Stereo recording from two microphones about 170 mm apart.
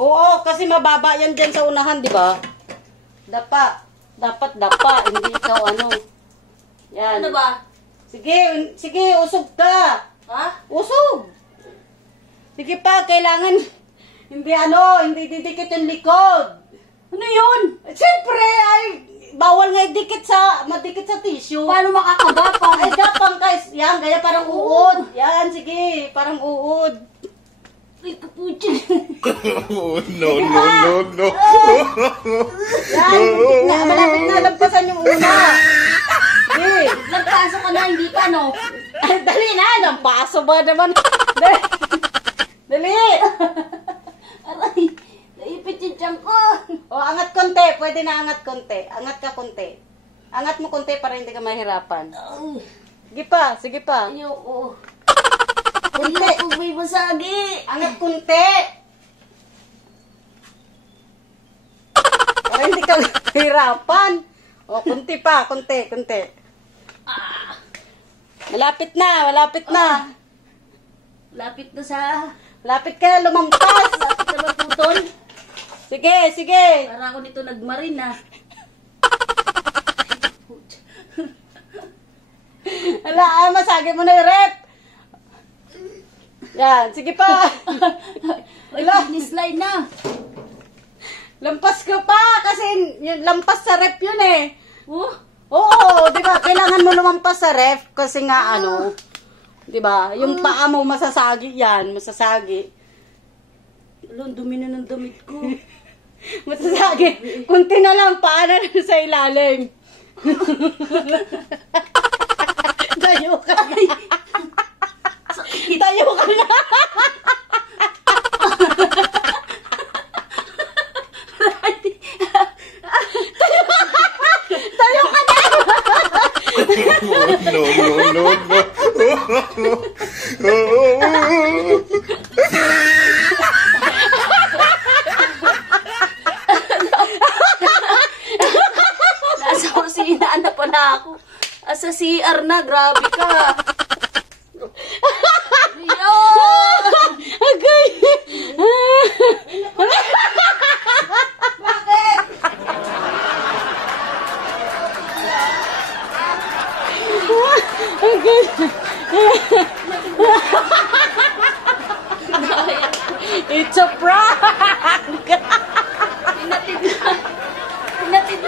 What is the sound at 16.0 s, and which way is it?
Speech, 35° left (ahead or behind).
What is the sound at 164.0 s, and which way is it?
Snicker, 10° left (ahead or behind).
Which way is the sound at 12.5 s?
45° left (ahead or behind).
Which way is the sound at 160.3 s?
25° left (ahead or behind).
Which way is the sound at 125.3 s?
Centre (ahead or behind).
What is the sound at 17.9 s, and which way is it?
Speech, 35° left (ahead or behind).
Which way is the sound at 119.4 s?
30° left (ahead or behind).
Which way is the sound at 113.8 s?
30° left (ahead or behind).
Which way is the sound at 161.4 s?
40° left (ahead or behind).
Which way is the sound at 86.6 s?
20° left (ahead or behind).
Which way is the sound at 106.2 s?
45° left (ahead or behind).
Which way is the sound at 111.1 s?
45° left (ahead or behind).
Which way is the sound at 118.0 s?
Centre (ahead or behind).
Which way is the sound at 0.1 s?
40° left (ahead or behind).